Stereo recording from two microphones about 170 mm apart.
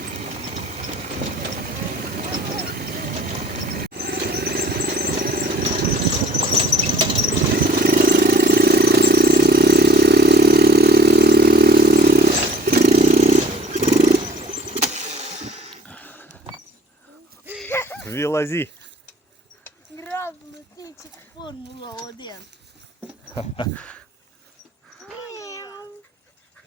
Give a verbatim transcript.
Вилази. Граб летить Формула один.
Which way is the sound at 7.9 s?
55° right (ahead or behind).